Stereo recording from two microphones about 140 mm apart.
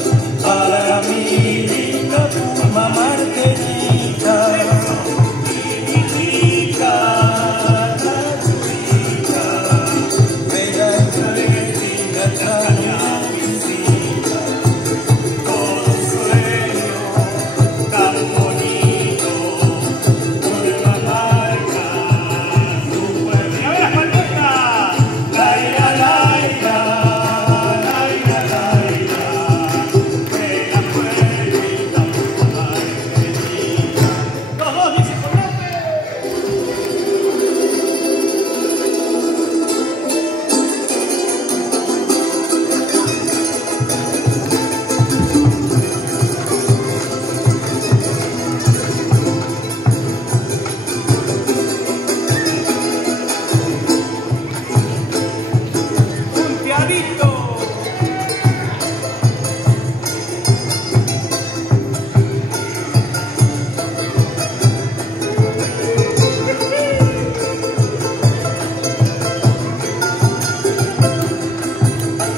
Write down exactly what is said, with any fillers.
Para mi linda Puma Margarita, rica, gratuita, bella estrellita, tan visita, con sueño tan bonito, con la marca, tu pueblo. ¡A ver las palmetas! ¡Laira, laira!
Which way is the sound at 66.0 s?
20° left (ahead or behind).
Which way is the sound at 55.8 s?
20° left (ahead or behind).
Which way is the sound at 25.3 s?
35° left (ahead or behind).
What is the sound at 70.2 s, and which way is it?
Music, 20° left (ahead or behind).